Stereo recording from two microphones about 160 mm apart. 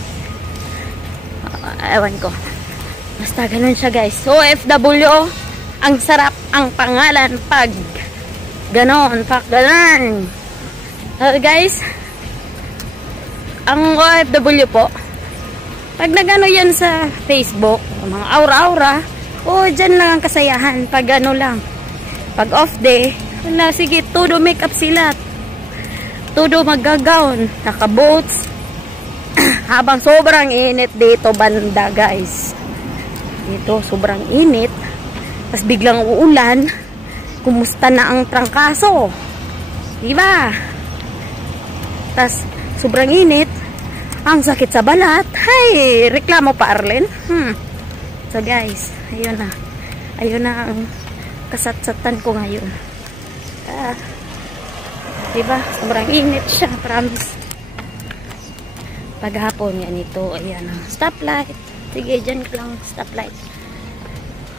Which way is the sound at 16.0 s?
10° right (ahead or behind).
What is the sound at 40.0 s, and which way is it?
Speech, 10° right (ahead or behind).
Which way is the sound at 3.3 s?
10° right (ahead or behind).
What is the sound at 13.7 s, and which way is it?
A woman's voice, 5° right (ahead or behind).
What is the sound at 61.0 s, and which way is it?
Speech, 20° right (ahead or behind).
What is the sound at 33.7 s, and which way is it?
Speech, 10° right (ahead or behind).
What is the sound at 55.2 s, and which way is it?
Speech, 15° right (ahead or behind).